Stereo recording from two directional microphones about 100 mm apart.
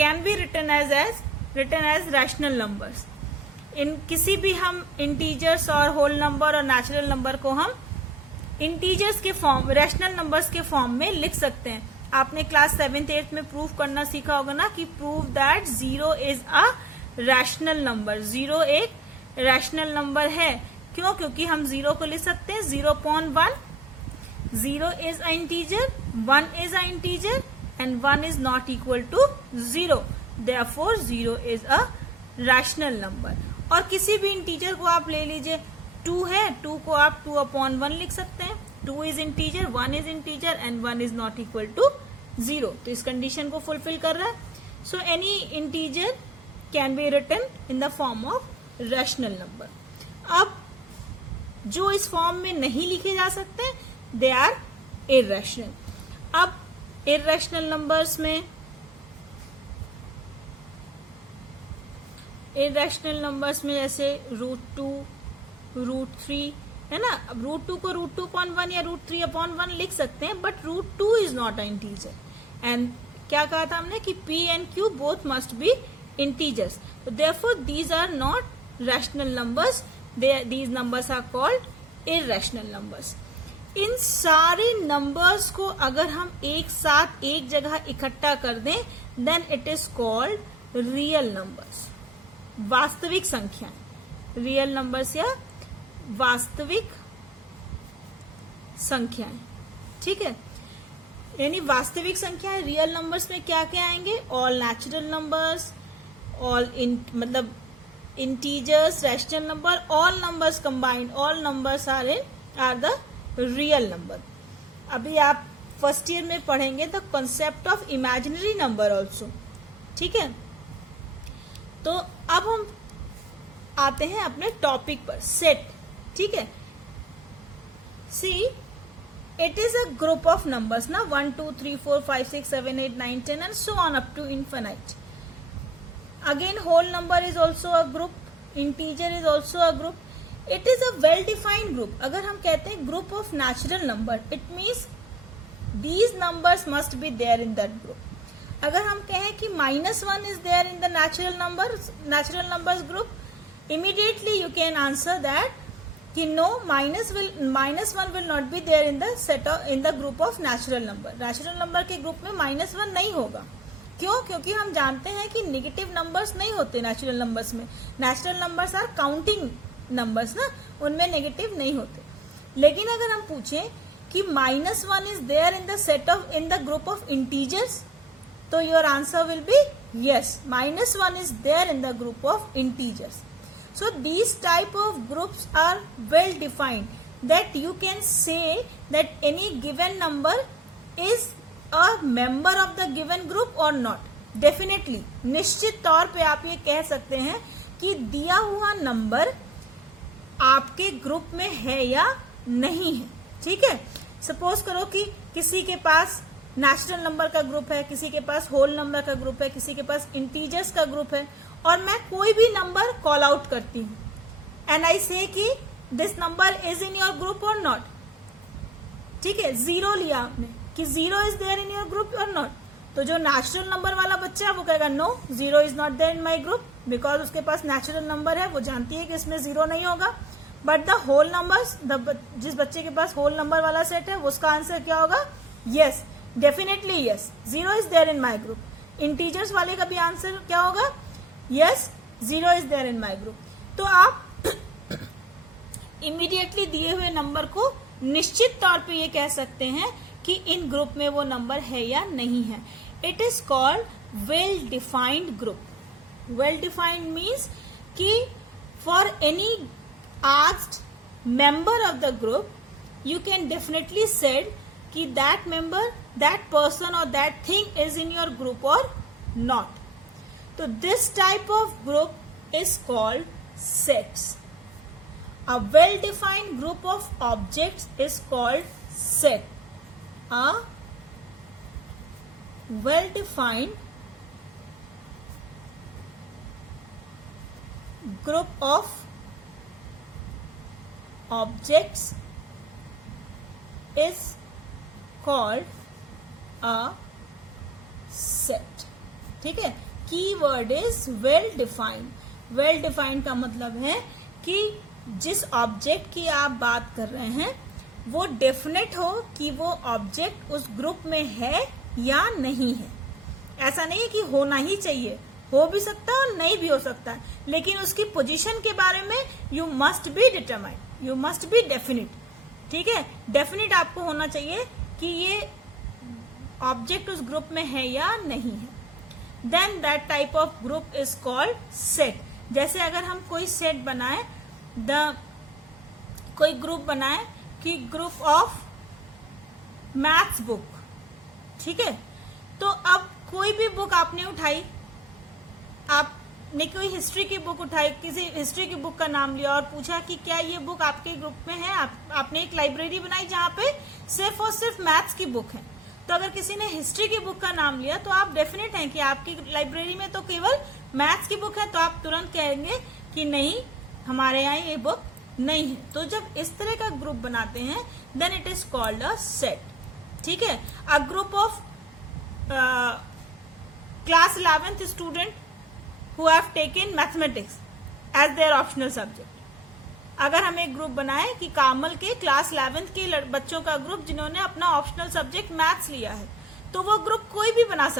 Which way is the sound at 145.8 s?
35° right (ahead or behind).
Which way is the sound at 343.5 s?
15° right (ahead or behind).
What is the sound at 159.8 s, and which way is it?
A woman's voice, 35° right (ahead or behind).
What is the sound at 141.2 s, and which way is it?
A woman's voice, 45° right (ahead or behind).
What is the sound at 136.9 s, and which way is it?
A woman's voice, 25° right (ahead or behind).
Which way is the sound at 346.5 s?
20° right (ahead or behind).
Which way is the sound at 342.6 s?
15° right (ahead or behind).